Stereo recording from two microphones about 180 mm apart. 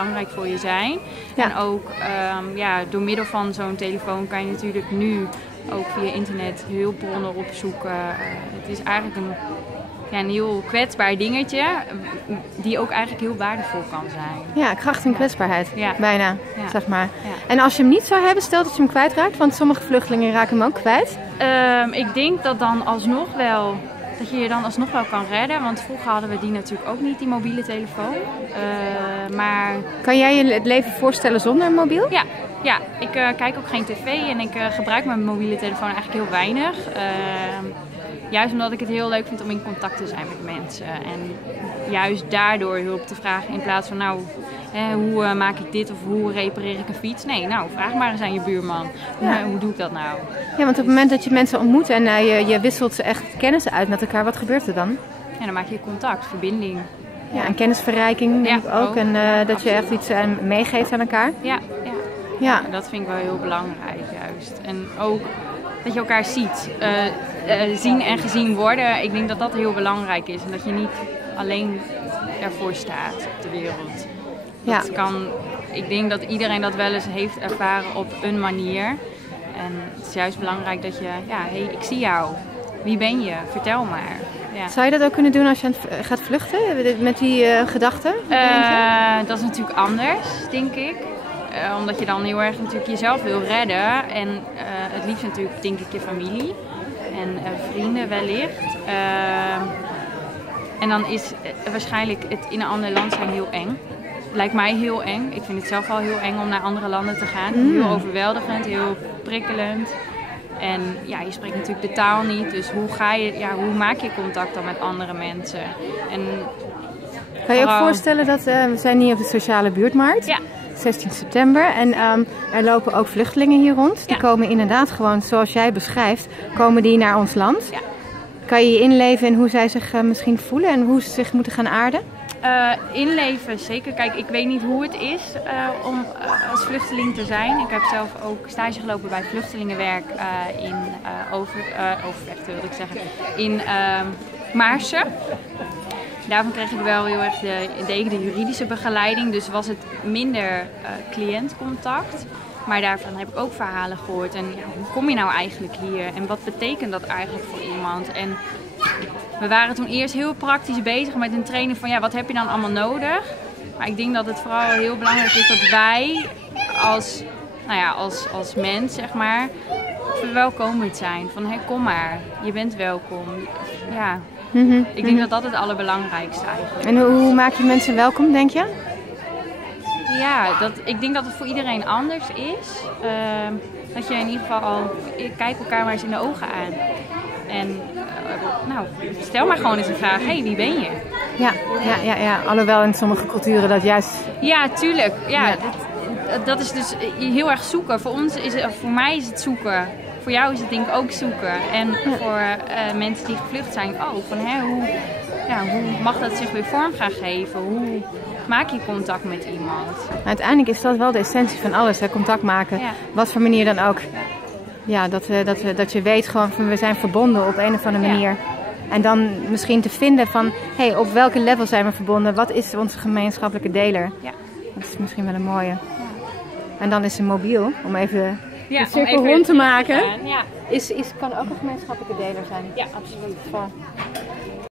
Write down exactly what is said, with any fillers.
belangrijk voor je zijn. Ja. En ook um, ja, door middel van zo'n telefoon kan je natuurlijk nu ook via internet hulpbronnen opzoeken. Uh, het is eigenlijk een, ja, een heel kwetsbaar dingetje die ook eigenlijk heel waardevol kan zijn. Ja, kracht en kwetsbaarheid. Ja. Bijna, ja. zeg maar. Ja. En als je hem niet zou hebben, stel dat je hem kwijtraakt, want sommige vluchtelingen raken hem ook kwijt. Um, ik denk dat dan alsnog wel... dat je je dan alsnog wel kan redden, want vroeger hadden we die natuurlijk ook niet, die mobiele telefoon. Uh, maar... Kan jij je het leven voorstellen zonder mobiel? Ja, ja. ik uh, kijk ook geen tv en ik uh, gebruik mijn mobiele telefoon eigenlijk heel weinig. Uh, juist omdat ik het heel leuk vind om in contact te zijn met mensen. En juist daardoor hulp te vragen in plaats van nou, hè, hoe uh, maak ik dit of hoe repareer ik een fiets? Nee, nou, vraag maar eens aan je buurman. Ja. Uh, hoe doe ik dat nou? Ja, want op het moment dat je mensen ontmoet en uh, je, je wisselt echt kennis uit met elkaar, wat gebeurt er dan? Ja, dan maak je contact, verbinding. Ja, en kennisverrijking denk ja, ik ook. ook. En uh, dat absoluut. Je echt iets uh, meegeeft aan elkaar. Ja, ja. ja, dat vind ik wel heel belangrijk juist. En ook dat je elkaar ziet. Uh, uh, zien en gezien worden. Ik denk dat dat heel belangrijk is. En dat je niet alleen ervoor staat op de wereld. Dat ja. kan, ik denk dat iedereen dat wel eens heeft ervaren op een manier. En het is juist belangrijk dat je, ja, hé, hey, ik zie jou. Wie ben je? Vertel maar. Ja. Zou je dat ook kunnen doen als je gaat vluchten? Met die uh, gedachten? Uh, dat is natuurlijk anders, denk ik. Uh, omdat je dan heel erg natuurlijk jezelf wil redden. En uh, het liefst natuurlijk, denk ik, je familie. En uh, vrienden wellicht. Uh, en dan is uh, waarschijnlijk het in een ander land zijn heel eng. Lijkt mij heel eng. Ik vind het zelf al heel eng om naar andere landen te gaan. Mm. Heel overweldigend, heel prikkelend. En ja, je spreekt natuurlijk de taal niet. Dus hoe, ga je, ja, hoe maak je contact dan met andere mensen? En kan je vooral... ook voorstellen dat uh, we zijn hier op de sociale buurtmarkt. Ja. zestien september. En um, er lopen ook vluchtelingen hier rond. Die ja. komen inderdaad gewoon, zoals jij beschrijft, komen die naar ons land. Ja. Kan je je inleven in hoe zij zich uh, misschien voelen en hoe ze zich moeten gaan aarden? Uh, inleven, zeker. Kijk, ik weet niet hoe het is uh, om uh, als vluchteling te zijn. Ik heb zelf ook stage gelopen bij vluchtelingenwerk uh, in uh, over, uh, Overvechten, wil ik zeggen, in uh, Maarsen. Daarvan kreeg ik wel heel erg de, de, de juridische begeleiding, dus was het minder uh, cliëntcontact. Maar daarvan heb ik ook verhalen gehoord. En ja, hoe kom je nou eigenlijk hier? En wat betekent dat eigenlijk voor iemand? En we waren toen eerst heel praktisch bezig met een training van ja, wat heb je dan allemaal nodig? Maar ik denk dat het vooral heel belangrijk is dat wij als, nou ja, als, als mens, zeg maar, verwelkomend zijn. Van hé, kom maar, je bent welkom. Ja, mm-hmm. ik denk mm-hmm. dat dat het allerbelangrijkste eigenlijk is. En hoe maak je mensen welkom, denk je? Ja, dat, ik denk dat het voor iedereen anders is. Uh, dat je in ieder geval al, kijk elkaar maar eens in de ogen aan. En uh, nou, stel maar gewoon eens een vraag, hé, hey, wie ben je? Ja, ja, ja, ja, alhoewel in sommige culturen dat juist... Ja, tuurlijk. Ja, ja. Dat, dat is dus heel erg zoeken. Voor ons is het, voor mij is het zoeken. Voor jou is het denk ik ook zoeken. En ja. voor uh, mensen die gevlucht zijn ook. Van, hè, hoe, ja, hoe mag dat zich weer vorm gaan geven? Hoe maak je contact met iemand? Uiteindelijk is dat wel de essentie van alles, hè? Contact maken. Ja. Wat voor manier dan ook. Ja, dat, uh, dat, uh, dat je weet gewoon van we zijn verbonden op een of andere manier. Ja. En dan misschien te vinden van, hé, hey, op welke level zijn we verbonden? Wat is onze gemeenschappelijke deler? Ja. Dat is misschien wel een mooie. Ja. En dan is een mobiel, om even ja, de cirkel even rond te maken, ja. is, is, kan ook een gemeenschappelijke deler zijn. Ja, absoluut. Van.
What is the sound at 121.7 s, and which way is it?
A woman's voice, 15° left (ahead or behind).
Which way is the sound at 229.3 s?
Centre (ahead or behind).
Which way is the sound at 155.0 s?
Centre (ahead or behind).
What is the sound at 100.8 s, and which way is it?
A woman's voice, centre (ahead or behind).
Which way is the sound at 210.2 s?
5° left (ahead or behind).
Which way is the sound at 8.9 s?
Centre (ahead or behind).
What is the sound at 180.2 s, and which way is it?
A woman's voice, 5° left (ahead or behind).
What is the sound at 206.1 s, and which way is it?
Speech, centre (ahead or behind).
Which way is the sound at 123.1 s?
5° right (ahead or behind).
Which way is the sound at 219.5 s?
Centre (ahead or behind).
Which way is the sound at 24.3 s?
Centre (ahead or behind).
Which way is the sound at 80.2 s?
Centre (ahead or behind).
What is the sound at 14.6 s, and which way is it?
A woman's voice, centre (ahead or behind).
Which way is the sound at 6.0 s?
Centre (ahead or behind).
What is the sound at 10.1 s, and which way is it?
A woman's voice, centre (ahead or behind).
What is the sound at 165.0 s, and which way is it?
Speech, 30° left (ahead or behind).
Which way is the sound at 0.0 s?
Centre (ahead or behind).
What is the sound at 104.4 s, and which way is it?
A woman's voice, centre (ahead or behind).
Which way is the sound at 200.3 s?
Centre (ahead or behind).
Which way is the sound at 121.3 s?
5° right (ahead or behind).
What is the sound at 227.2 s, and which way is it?
Speech, 15° right (ahead or behind).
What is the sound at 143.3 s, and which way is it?
A woman's voice, 5° left (ahead or behind).